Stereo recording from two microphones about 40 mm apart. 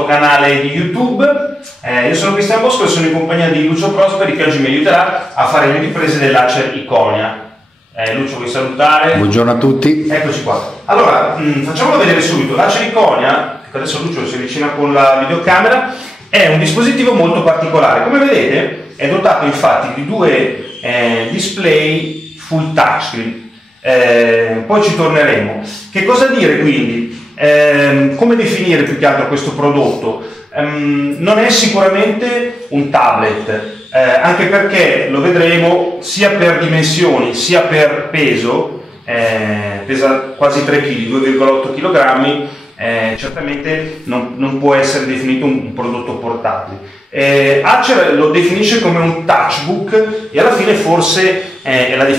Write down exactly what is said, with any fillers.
canale di YouTube. Eh, io sono Cristian Bosco e sono in compagnia di Lucio Prosperi, che oggi mi aiuterà a fare le riprese dell'Acer Iconia. Eh, Lucio, vuoi salutare? Buongiorno a tutti. Eccoci qua. Allora, mh, facciamolo vedere subito. L'Acer Iconia, adesso Lucio si avvicina con la videocamera, è un dispositivo molto particolare. Come vedete è dotato infatti di due eh, display full touchscreen. Eh, poi ci torneremo. Che cosa dire quindi? Eh, come definire più che altro questo prodotto? Eh, non è sicuramente un tablet. Eh, anche perché lo vedremo sia per dimensioni sia per peso, eh, pesa quasi tre chili, due virgola otto chilogrammi, eh, certamente non, non può essere definito un, un prodotto portatile. Eh, Acer lo definisce come un touchbook e alla fine forse eh, è la definizione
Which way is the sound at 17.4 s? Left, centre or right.
Centre.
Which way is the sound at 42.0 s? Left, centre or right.
Centre.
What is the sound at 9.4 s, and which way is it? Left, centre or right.
A man's voice, left.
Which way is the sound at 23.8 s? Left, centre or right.
Centre.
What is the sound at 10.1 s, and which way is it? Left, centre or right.
A man's voice, centre.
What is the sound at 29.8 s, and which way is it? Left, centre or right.
Speech, centre.